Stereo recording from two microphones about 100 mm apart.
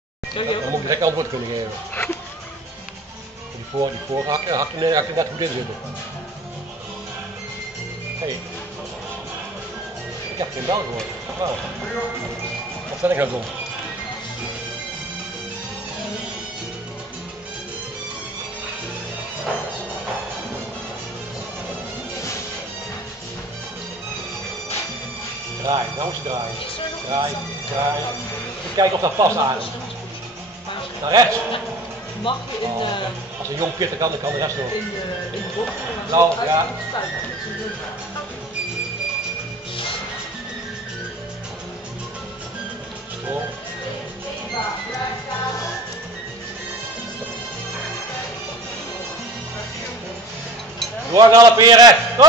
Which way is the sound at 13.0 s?
15° right (ahead or behind).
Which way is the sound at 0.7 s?
35° right (ahead or behind).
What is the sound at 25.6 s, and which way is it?
Speech, 45° right (ahead or behind).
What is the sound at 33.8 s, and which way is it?
A man's voice, 35° right (ahead or behind).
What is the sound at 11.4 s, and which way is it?
Speech, 35° right (ahead or behind).